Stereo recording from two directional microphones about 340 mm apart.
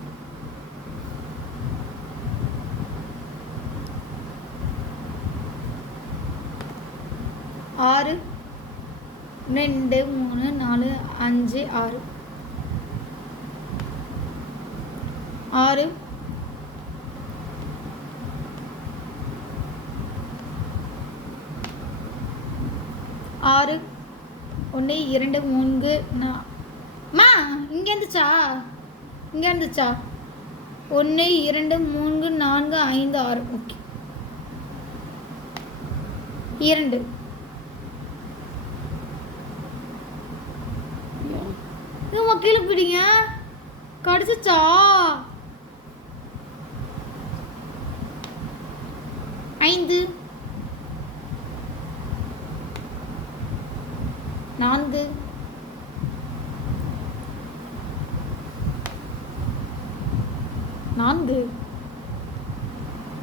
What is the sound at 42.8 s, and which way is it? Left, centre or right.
A woman's voice, centre.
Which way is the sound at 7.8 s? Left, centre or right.
Centre.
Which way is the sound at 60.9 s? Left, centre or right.
Centre.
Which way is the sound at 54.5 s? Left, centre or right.
Centre.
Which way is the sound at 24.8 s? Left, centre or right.
Centre.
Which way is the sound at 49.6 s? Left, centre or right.
Centre.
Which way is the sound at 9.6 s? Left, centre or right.
Centre.